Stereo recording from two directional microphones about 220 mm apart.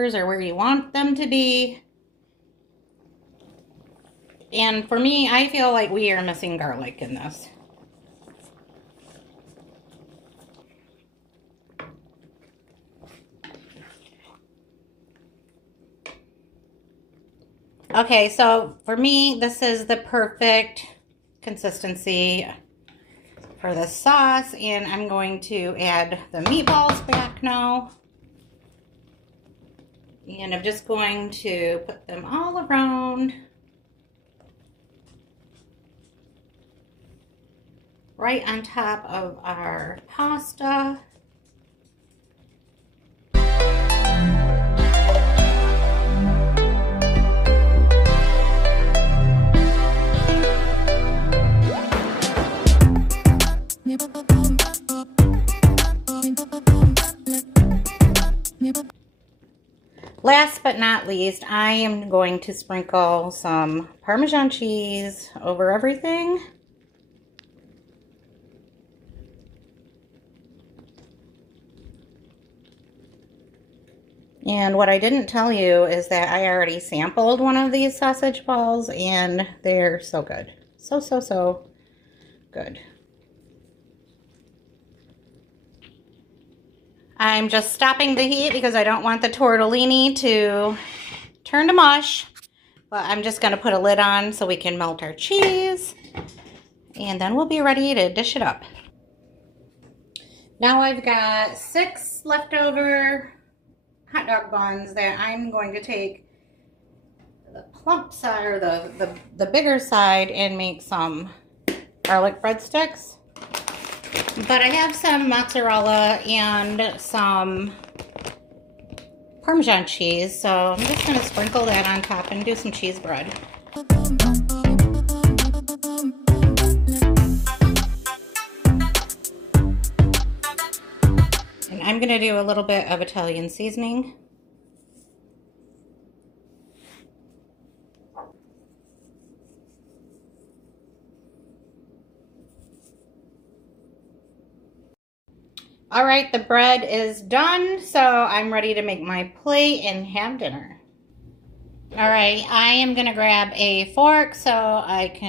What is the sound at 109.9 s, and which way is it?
Speech, 5° right (ahead or behind).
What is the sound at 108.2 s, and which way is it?
A woman's voice, 50° right (ahead or behind).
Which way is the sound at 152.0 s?
30° left (ahead or behind).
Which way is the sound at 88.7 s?
10° left (ahead or behind).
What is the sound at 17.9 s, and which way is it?
A woman's voice, 30° left (ahead or behind).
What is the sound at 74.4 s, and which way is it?
A woman's voice, 15° left (ahead or behind).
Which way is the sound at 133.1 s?
30° left (ahead or behind).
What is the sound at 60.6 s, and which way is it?
A woman's voice, 10° left (ahead or behind).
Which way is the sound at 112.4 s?
5° right (ahead or behind).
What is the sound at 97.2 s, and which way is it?
Speech, 15° left (ahead or behind).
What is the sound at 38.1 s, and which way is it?
A woman's voice, 35° left (ahead or behind).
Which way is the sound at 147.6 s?
5° right (ahead or behind).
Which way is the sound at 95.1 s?
Centre (ahead or behind).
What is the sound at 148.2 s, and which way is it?
A woman's voice, 10° left (ahead or behind).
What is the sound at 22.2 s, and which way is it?
A woman's voice, 35° left (ahead or behind).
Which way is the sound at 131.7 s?
35° left (ahead or behind).